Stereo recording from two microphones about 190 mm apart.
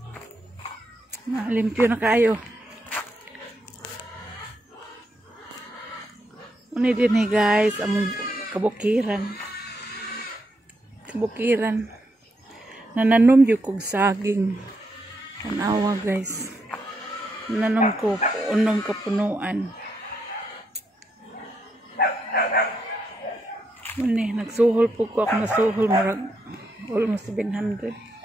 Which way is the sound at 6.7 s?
5° right (ahead or behind).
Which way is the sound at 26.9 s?
10° right (ahead or behind).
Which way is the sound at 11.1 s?
10° right (ahead or behind).